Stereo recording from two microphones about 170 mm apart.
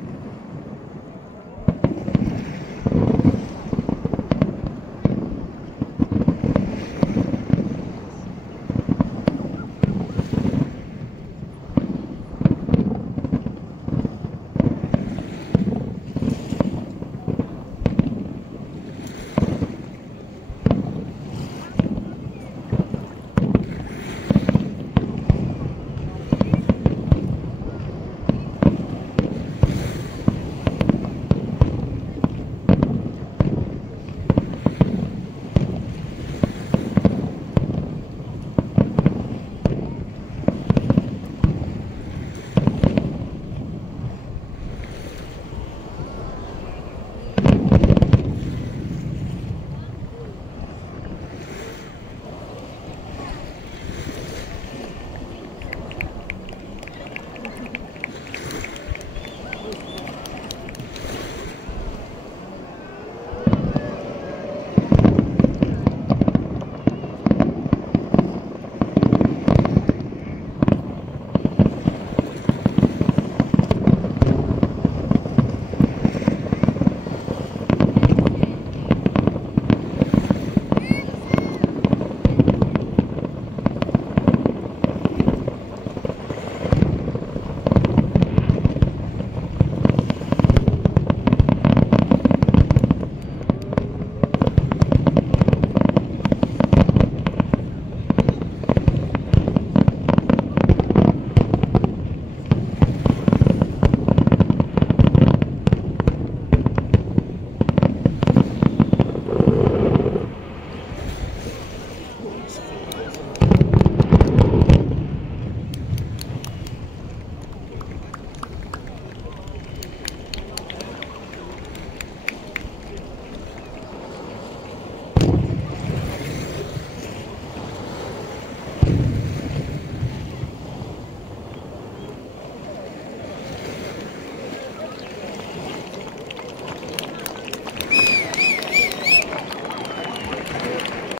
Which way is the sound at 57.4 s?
40° left (ahead or behind).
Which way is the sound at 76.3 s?
5° left (ahead or behind).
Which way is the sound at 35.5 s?
5° left (ahead or behind).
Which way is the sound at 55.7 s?
40° left (ahead or behind).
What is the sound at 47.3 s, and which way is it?
Fireworks, 5° left (ahead or behind).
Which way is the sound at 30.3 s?
5° left (ahead or behind).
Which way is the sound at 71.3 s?
5° left (ahead or behind).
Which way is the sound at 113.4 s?
5° left (ahead or behind).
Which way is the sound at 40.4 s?
5° left (ahead or behind).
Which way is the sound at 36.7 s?
Centre (ahead or behind).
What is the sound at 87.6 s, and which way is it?
Fireworks, centre (ahead or behind).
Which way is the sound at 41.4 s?
5° left (ahead or behind).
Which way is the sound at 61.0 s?
85° left.